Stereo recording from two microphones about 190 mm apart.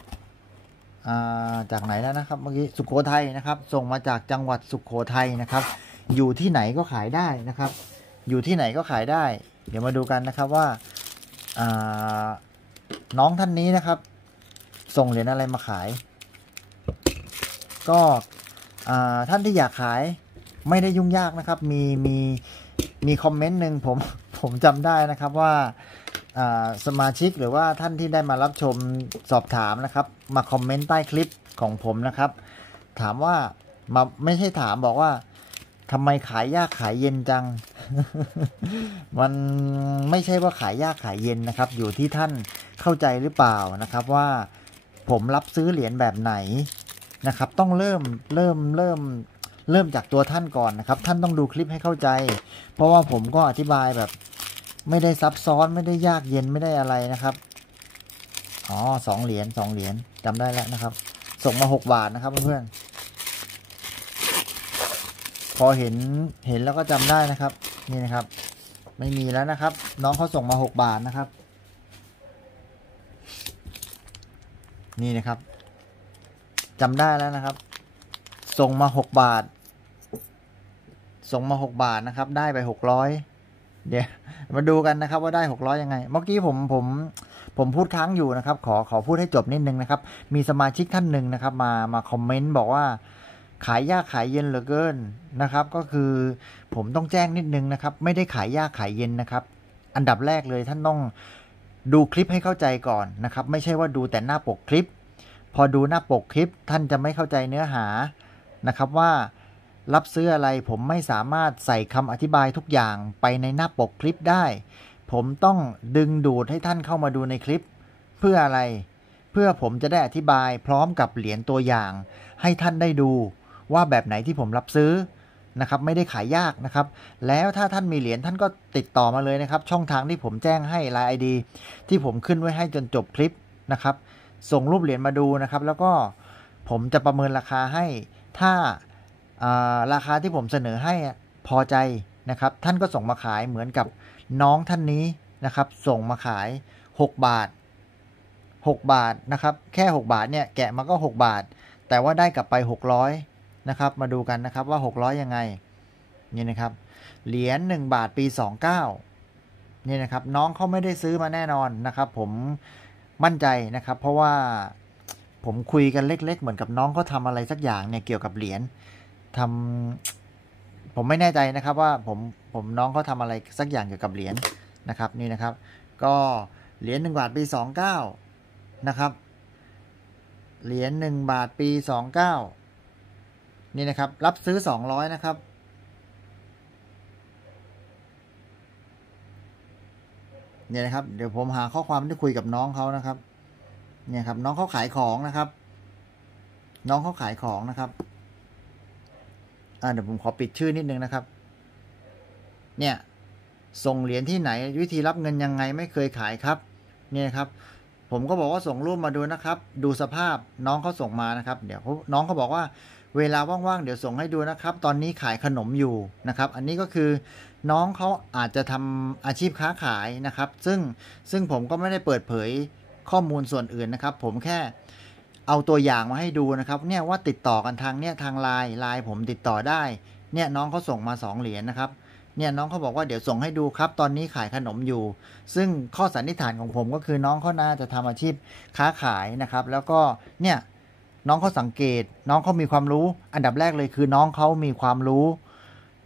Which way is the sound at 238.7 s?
Centre (ahead or behind).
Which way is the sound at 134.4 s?
5° left (ahead or behind).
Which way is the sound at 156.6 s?
Centre (ahead or behind).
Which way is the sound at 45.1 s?
15° left (ahead or behind).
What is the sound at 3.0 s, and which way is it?
A man's voice, 10° left (ahead or behind).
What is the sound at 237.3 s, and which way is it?
Speech, 25° left (ahead or behind).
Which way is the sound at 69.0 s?
20° right (ahead or behind).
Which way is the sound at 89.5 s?
10° left (ahead or behind).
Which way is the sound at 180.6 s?
15° right (ahead or behind).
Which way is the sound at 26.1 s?
15° left (ahead or behind).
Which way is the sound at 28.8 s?
10° left (ahead or behind).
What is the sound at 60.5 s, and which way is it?
Speech, 10° left (ahead or behind).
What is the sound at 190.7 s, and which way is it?
Speech, 10° right (ahead or behind).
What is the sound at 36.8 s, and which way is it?
Speech, 20° left (ahead or behind).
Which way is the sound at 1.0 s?
20° left (ahead or behind).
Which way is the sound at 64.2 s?
10° left (ahead or behind).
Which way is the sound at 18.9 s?
15° left (ahead or behind).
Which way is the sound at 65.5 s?
15° left (ahead or behind).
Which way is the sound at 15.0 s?
15° left (ahead or behind).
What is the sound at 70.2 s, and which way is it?
Speech, 25° left (ahead or behind).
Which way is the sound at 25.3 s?
5° right (ahead or behind).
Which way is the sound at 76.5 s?
10° left (ahead or behind).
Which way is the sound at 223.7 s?
Centre (ahead or behind).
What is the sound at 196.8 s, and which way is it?
Speech, 20° right (ahead or behind).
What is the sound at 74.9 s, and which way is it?
A man's voice, 5° left (ahead or behind).